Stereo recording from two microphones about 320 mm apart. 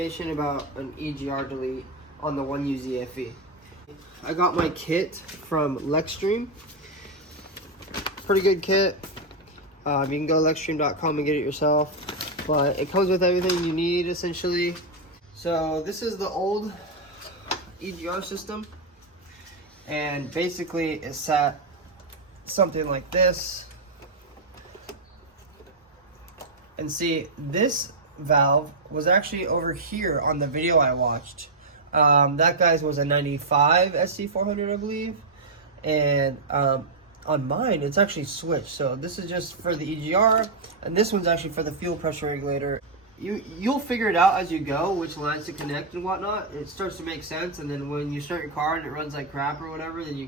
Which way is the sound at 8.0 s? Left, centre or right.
Centre.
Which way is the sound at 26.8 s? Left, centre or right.
Right.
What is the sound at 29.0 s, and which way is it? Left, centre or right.
A man's voice, right.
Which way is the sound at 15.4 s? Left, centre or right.
Centre.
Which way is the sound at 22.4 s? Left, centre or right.
Centre.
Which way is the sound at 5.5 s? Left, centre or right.
Centre.